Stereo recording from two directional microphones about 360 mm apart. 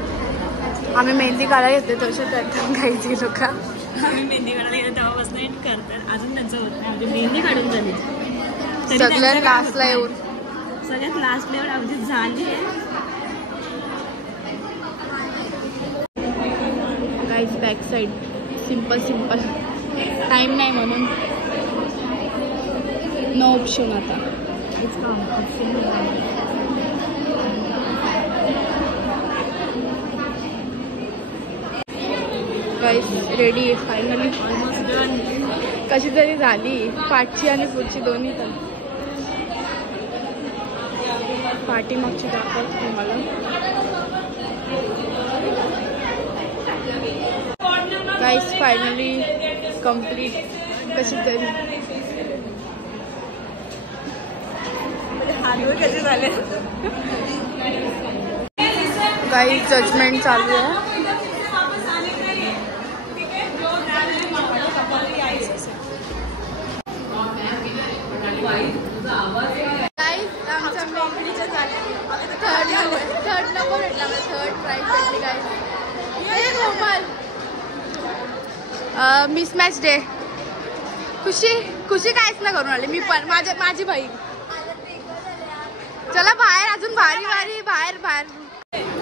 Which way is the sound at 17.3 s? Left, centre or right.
Centre.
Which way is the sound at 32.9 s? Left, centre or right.
Centre.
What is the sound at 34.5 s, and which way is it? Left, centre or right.
Chatter, centre.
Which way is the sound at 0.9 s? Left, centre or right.
Centre.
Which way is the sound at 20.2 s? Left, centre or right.
Centre.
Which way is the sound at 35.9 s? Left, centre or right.
Centre.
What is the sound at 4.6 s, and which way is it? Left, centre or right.
A woman's voice, centre.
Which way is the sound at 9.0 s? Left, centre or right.
Centre.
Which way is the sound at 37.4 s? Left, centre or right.
Centre.